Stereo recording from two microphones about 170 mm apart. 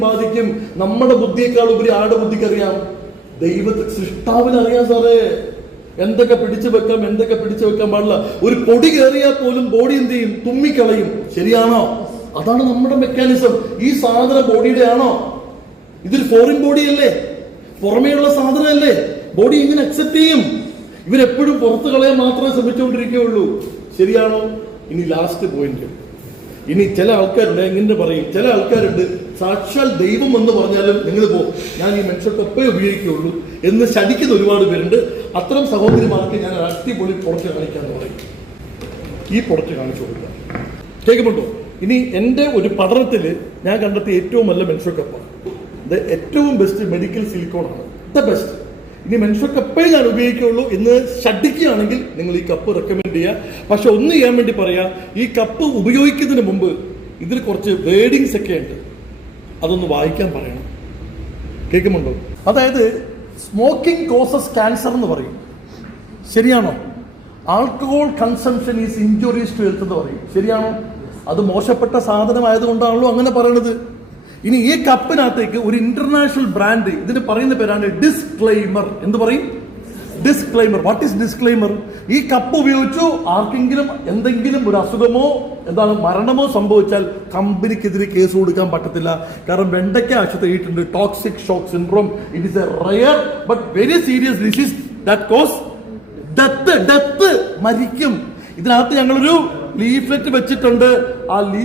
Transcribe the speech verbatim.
ബാധിക്കും. നമ്മുടെ ബുദ്ധിയേക്കാൾ ഉപരി ആടെ ബുദ്ധിക്ക് അറിയാം, ദൈവത്തെ സൃഷ്ടാവിന് അറിയാം സാറേ എന്തൊക്കെ പിടിച്ചു വെക്കാം, എന്തൊക്കെ പിടിച്ചു വെക്കാൻ പാടില്ല. ഒരു പൊടി കയറിയാൽ പോലും ബോഡി എന്ത് ചെയ്യും? തുമ്മിക്കളയും. ശരിയാണോ? അതാണ് നമ്മുടെ മെക്കാനിസം. ഈ സാധനം ബോഡിയുടെ ആണോ? ഇതൊരു ഫോറിൻ ബോഡി അല്ലേ, പുറമേയുള്ള സാധനമല്ലേ, ബോഡി ഇങ്ങനെ അക്സെപ്റ്റ് ചെയ്യും. ഇവരെപ്പോഴും പുറത്ത് കളയാൻ മാത്രമേ ശ്രമിച്ചുകൊണ്ടിരിക്കുകയുള്ളൂ. ശരിയാണോ? ഇനി ലാസ്റ്റ് പോയിന്റ്. ഇനി ചില ആൾക്കാരുണ്ട് എങ്ങനെ പറയും, ചില ആൾക്കാരുണ്ട് സാക്ഷാൽ ദൈവം എന്ന് പറഞ്ഞാലും നിങ്ങൾ പോ, ഞാൻ ഈ മനുഷ്യർക്കൊപ്പേ ഉപയോഗിക്കുകയുള്ളൂ എന്ന് ശടിക്കുന്ന ഒരുപാട് പേരുണ്ട്. അത്തരം സഹോദരിമാർക്ക് ഞാൻ അടിപൊളി പുറത്ത് കാണിക്കാന്ന് പറയും. ഈ പുറത്ത് കാണിച്ചു കൊടുക്കുക. കേൾക്കുന്നുണ്ടോ? ഇനി എൻ്റെ ഒരു പഠനത്തിൽ ഞാൻ കണ്ടെത്തിയ ഏറ്റവും നല്ല മെൻസ്ട്രുവൽ ഇത് ഏറ്റവും ബെസ്റ്റ് മെഡിക്കൽ സിലിക്കോണാണ്, ദ ബെസ്റ്റ്. ഇനി മെൻസ്ട്രുവൽ കപ്പേ ഞാൻ ഉപയോഗിക്കുകയുള്ളൂ എന്ന് ശഠിക്കുകയാണെങ്കിൽ നിങ്ങൾ ഈ കപ്പ് റെക്കമെൻഡ് ചെയ്യുക. പക്ഷെ ഒന്ന് ചെയ്യാൻ വേണ്ടി പറയാം, ഈ കപ്പ് ഉപയോഗിക്കുന്നതിന് മുമ്പ് ഇതിൽ കുറച്ച് വേർഡിങ്സ് ഒക്കെ ഉണ്ട്, അതൊന്ന് വായിക്കാൻ പറയണം. കേൾക്കുന്നുണ്ടോ? അതായത് സ്മോക്കിംഗ് കോസസ് ക്യാൻസർ എന്ന് പറയും. ശരിയാണോ? Alcohol consumption is injuries to health എന്ന് പറയും. ശരിയാണോ? അത് മോശപ്പെട്ട സാധനമായതുകൊണ്ടാണല്ലോ അങ്ങനെ പറയണത്. ഇനി ഈ കപ്പിനകത്തേക്ക് ഒരു ഇന്റർനാഷണൽ ബ്രാൻഡ്, ഇതിന് പറയുന്ന പേരാണ് ഡിസ്ക്ലെയിമർ. എന്ത് പറയും? ഡിസ്ക്ലെയിമർ. What is disclaimer? ഈ കപ്പ് ഉപയോഗിച്ചു ആർക്കെങ്കിലും എന്തെങ്കിലും ഒരു അസുഖമോ എന്താണ് മരണമോ സംഭവിച്ചാൽ കമ്പനിക്കെതിരെ കേസ് കൊടുക്കാൻ പറ്റത്തില്ല. കാരണം വെണ്ടയ്ക്ക ആശുപത്രി എഴുതിയിട്ടുണ്ട്, toxic shock syndrome. It is A rare but very serious disease that cos death. Death, മരിക്കും. ഇതിനകത്ത് ഞങ്ങളൊരു ലീഫ്ലെറ്റ് വെച്ചിട്ടുണ്ട്. ആ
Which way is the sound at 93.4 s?
10° left (ahead or behind).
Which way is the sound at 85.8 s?
15° left (ahead or behind).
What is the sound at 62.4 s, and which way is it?
A woman's voice, 20° left (ahead or behind).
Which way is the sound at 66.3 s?
25° left (ahead or behind).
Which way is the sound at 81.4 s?
20° left (ahead or behind).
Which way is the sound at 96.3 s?
10° left (ahead or behind).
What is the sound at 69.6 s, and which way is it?
Speech, 10° left (ahead or behind).